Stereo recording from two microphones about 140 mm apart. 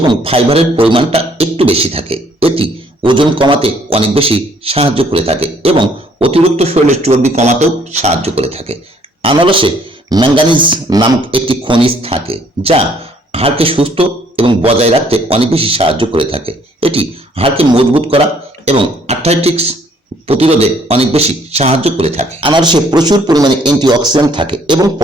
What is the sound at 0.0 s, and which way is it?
A man's voice, 35° right (ahead or behind).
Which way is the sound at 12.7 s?
45° right (ahead or behind).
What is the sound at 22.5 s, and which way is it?
A man's voice, 30° right (ahead or behind).